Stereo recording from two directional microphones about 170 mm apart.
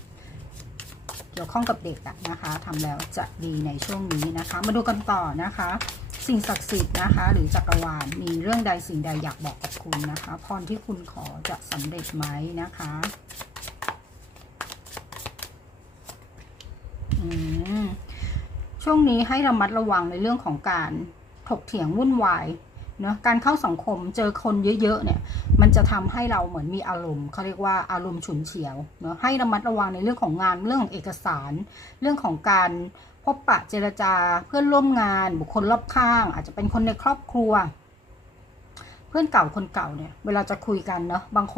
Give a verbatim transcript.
เกี่ยวข้องกับเด็กนะคะทำแล้วจะดีในช่วงนี้นะคะมาดูกันต่อนะคะสิ่งศักดิ์สิทธิ์นะคะหรือจักรวาลมีเรื่องใดสิ่งใดอยากบอกกับคุณนะคะพรที่คุณขอจะสำเร็จไหมนะคะอืมช่วงนี้ให้ระมัดระวังในเรื่องของการถกเถียงวุ่นวายเนาะการเข้าสังคมเจอคนเยอะๆเนี่ยมันจะทำให้เราเหมือนมีอารมณ์เขาเรียกว่าอารมณ์ฉุนเฉียวเนาะให้ระมัดระวังในเรื่องของงานเรื่องเอกสารเรื่องของการพบปะเจรจาเพื่อนร่วมงานบุคคลรอบข้างอาจจะเป็นคนในครอบครัวเพื่อนเก่าคนเก่าเนี่ยเวลาจะคุยกันเนาะบางคน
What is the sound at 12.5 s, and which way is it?
Shuffling cards, 10° left (ahead or behind).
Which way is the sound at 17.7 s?
15° left (ahead or behind).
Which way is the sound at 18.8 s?
20° left (ahead or behind).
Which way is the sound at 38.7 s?
20° left (ahead or behind).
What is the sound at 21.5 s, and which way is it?
A woman's voice, 20° left (ahead or behind).